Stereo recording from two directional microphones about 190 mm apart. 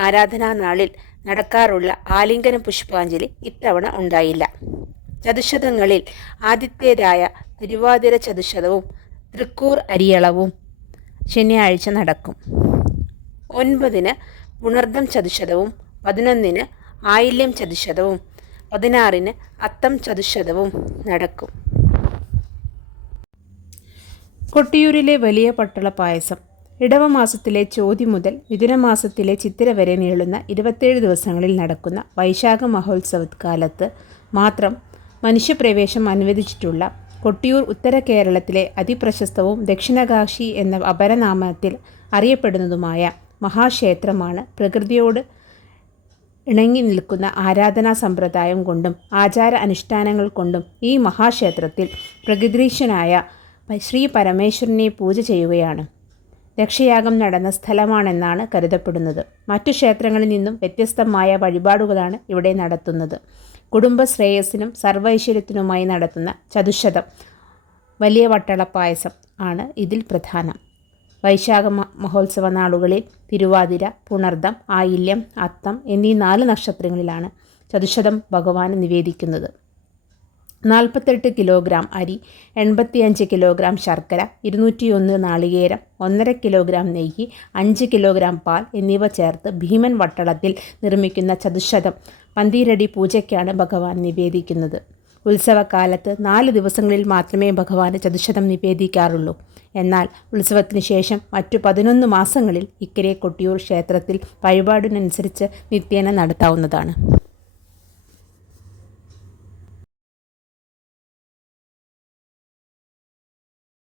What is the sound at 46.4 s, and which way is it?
A woman's voice, 40° left (ahead or behind).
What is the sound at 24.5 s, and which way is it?
A woman's voice, 40° left (ahead or behind).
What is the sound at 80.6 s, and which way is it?
A woman's voice, 40° left (ahead or behind).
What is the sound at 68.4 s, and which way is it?
A woman's voice, 45° left (ahead or behind).